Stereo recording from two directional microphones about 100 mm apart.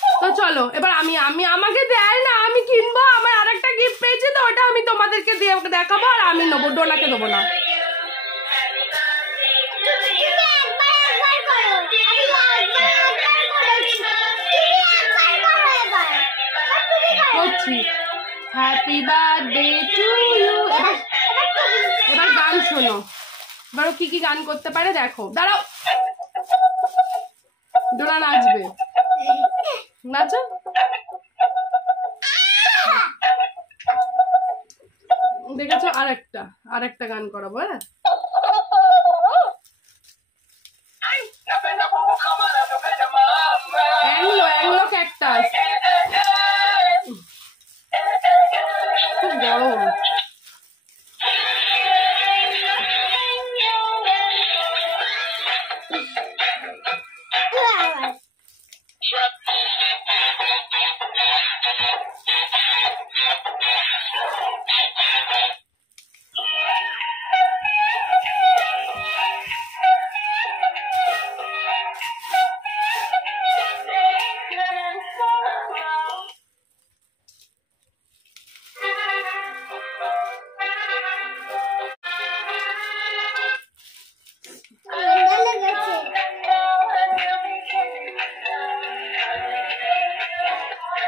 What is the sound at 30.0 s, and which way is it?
A woman's voice, 25° left (ahead or behind).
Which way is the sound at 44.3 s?
40° left (ahead or behind).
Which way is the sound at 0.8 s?
25° left (ahead or behind).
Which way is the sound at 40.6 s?
20° left (ahead or behind).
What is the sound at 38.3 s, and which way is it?
Gargling, 25° left (ahead or behind).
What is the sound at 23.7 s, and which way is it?
A woman's voice, 25° left (ahead or behind).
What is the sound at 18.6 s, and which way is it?
A woman's voice, 20° left (ahead or behind).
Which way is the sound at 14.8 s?
35° right (ahead or behind).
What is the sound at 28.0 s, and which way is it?
A woman's voice, 35° left (ahead or behind).